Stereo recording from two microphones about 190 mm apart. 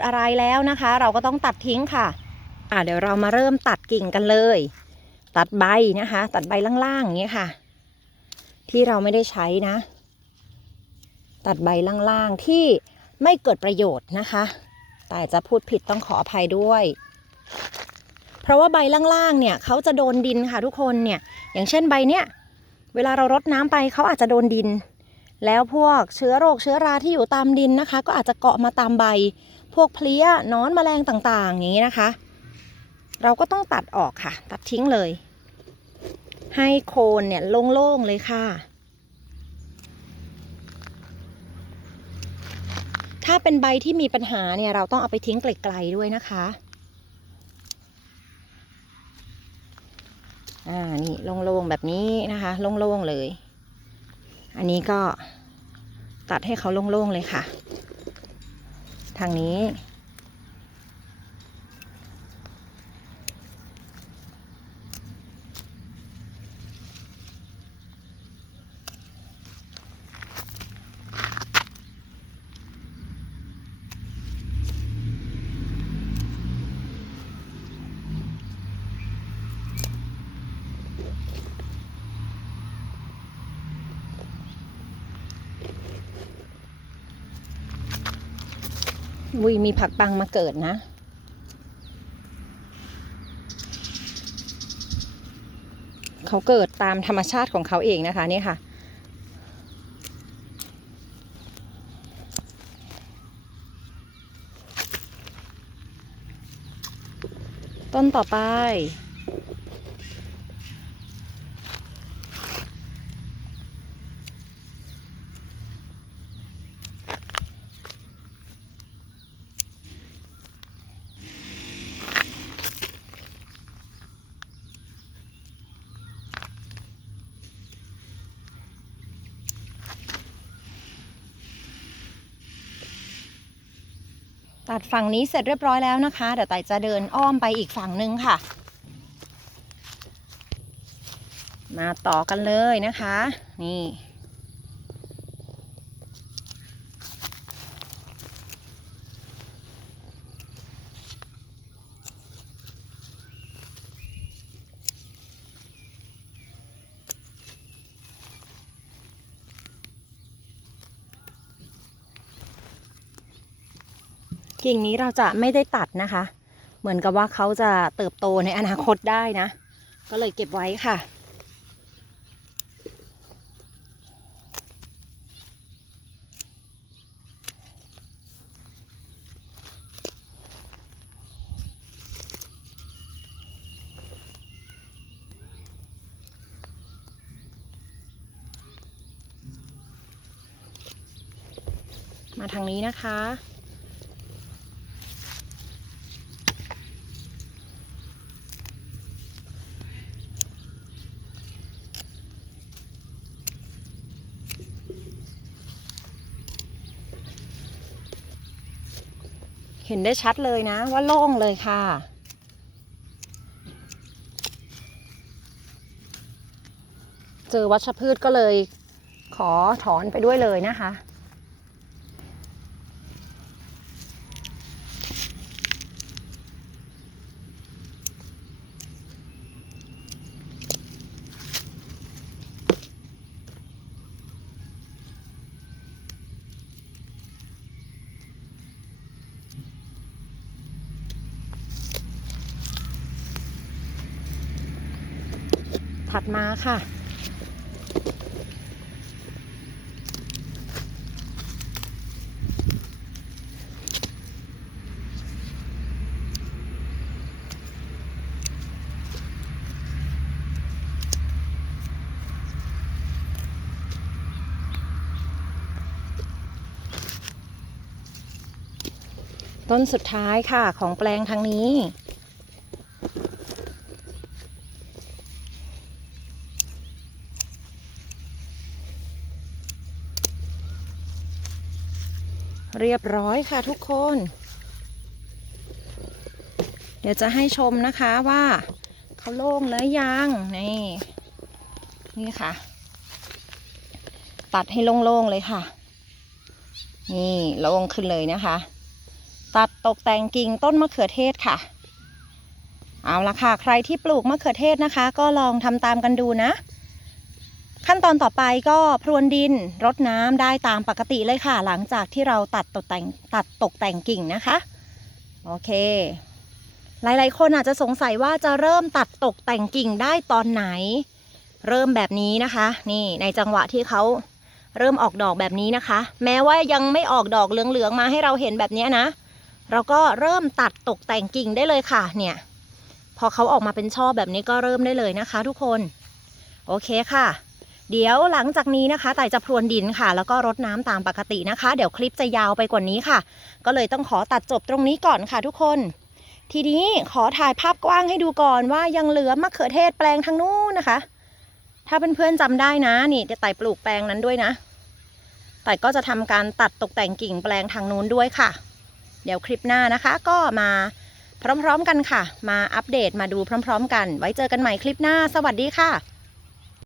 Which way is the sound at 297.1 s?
5° right (ahead or behind).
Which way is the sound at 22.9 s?
5° left (ahead or behind).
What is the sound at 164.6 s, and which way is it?
Speech, 10° right (ahead or behind).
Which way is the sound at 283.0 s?
20° left (ahead or behind).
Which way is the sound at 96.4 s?
25° right (ahead or behind).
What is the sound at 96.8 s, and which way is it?
A woman's voice, 10° right (ahead or behind).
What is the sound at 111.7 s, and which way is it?
Walk, 35° left (ahead or behind).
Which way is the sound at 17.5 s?
20° right (ahead or behind).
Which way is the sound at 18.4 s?
25° left (ahead or behind).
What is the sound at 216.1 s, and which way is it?
Vehicle, 10° left (ahead or behind).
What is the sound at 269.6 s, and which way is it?
Speech, 25° right (ahead or behind).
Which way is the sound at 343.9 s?
Centre (ahead or behind).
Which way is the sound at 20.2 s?
Centre (ahead or behind).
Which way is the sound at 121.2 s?
40° left (ahead or behind).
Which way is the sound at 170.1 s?
25° right (ahead or behind).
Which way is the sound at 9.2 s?
30° left (ahead or behind).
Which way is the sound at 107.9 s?
5° right (ahead or behind).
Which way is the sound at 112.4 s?
10° right (ahead or behind).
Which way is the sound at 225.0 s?
35° right (ahead or behind).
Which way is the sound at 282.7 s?
Centre (ahead or behind).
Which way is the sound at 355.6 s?
5° right (ahead or behind).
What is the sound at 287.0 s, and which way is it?
Speech, 50° left (ahead or behind).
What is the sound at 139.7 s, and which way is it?
Walk, centre (ahead or behind).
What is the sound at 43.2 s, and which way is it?
Speech, 40° right (ahead or behind).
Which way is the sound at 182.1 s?
15° right (ahead or behind).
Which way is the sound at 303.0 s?
5° right (ahead or behind).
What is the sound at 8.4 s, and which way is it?
Speech, 15° left (ahead or behind).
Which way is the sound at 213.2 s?
Centre (ahead or behind).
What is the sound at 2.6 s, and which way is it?
A woman's voice, centre (ahead or behind).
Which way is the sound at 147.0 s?
20° left (ahead or behind).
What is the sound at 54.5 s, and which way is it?
Speech, 10° right (ahead or behind).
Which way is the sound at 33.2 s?
25° left (ahead or behind).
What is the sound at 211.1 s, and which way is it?
Speech, 5° right (ahead or behind).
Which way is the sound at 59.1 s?
10° right (ahead or behind).